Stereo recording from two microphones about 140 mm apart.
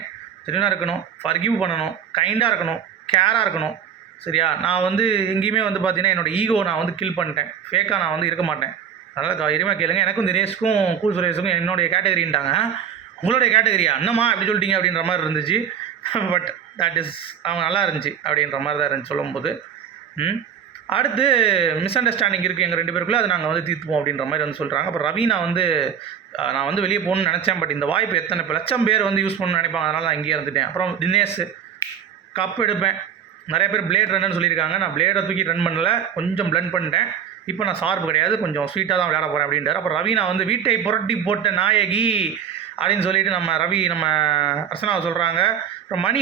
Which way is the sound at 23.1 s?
40° left (ahead or behind).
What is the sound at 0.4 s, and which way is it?
A man's voice, 40° left (ahead or behind).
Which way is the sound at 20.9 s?
40° left (ahead or behind).